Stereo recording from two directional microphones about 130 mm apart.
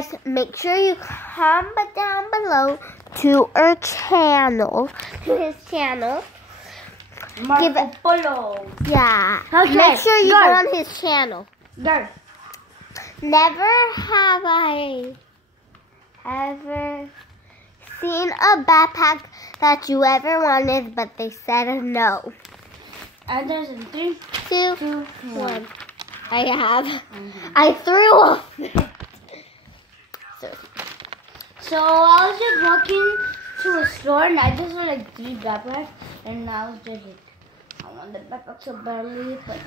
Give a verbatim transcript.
Make sure you comment down below to our channel, to his channel. Give it follow. Yeah. Okay. Make sure you go. go on his channel. Go. Never have I ever seen a backpack that you ever wanted, but they said no. And there's in three, two, two one. I have. Mm-hmm. I threw off. so, so I was just walking to a store and I just saw like three backpacks, and I was just like, I want the backpack so badly, but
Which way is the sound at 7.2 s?
20° left (ahead or behind).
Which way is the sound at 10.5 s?
25° left (ahead or behind).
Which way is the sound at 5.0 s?
5° right (ahead or behind).